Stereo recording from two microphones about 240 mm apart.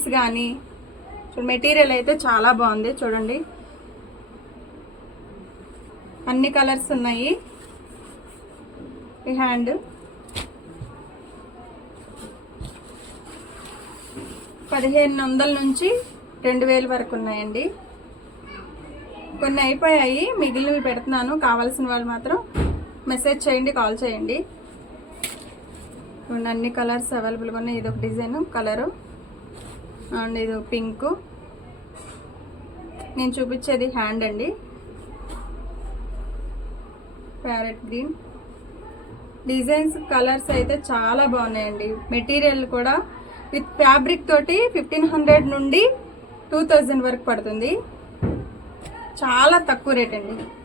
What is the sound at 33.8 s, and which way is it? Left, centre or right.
A woman's voice, centre.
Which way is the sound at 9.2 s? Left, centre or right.
Centre.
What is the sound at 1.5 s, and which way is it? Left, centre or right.
A woman's voice, centre.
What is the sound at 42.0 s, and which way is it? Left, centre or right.
A woman's voice, centre.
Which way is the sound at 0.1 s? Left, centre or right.
Centre.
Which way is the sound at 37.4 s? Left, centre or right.
Centre.